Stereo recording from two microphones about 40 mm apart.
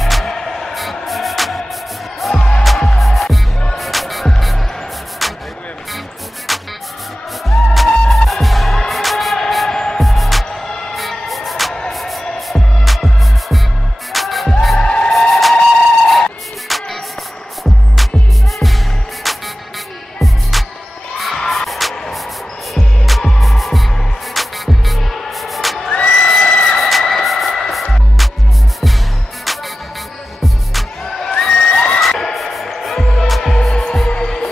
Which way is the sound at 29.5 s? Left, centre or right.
Centre.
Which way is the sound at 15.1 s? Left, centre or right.
Centre.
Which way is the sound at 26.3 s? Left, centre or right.
Centre.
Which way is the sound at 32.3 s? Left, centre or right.
Centre.